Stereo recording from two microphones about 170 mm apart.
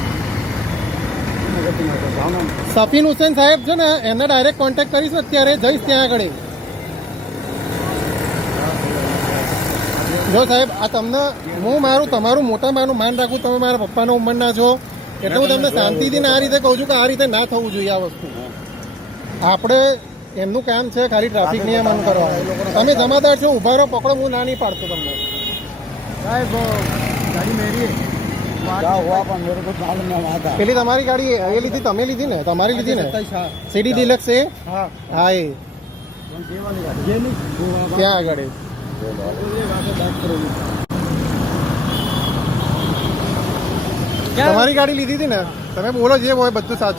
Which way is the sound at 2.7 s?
35° right (ahead or behind).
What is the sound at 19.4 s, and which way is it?
Speech, 40° right (ahead or behind).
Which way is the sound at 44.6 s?
15° right (ahead or behind).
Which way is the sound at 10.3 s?
35° right (ahead or behind).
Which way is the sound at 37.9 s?
30° right (ahead or behind).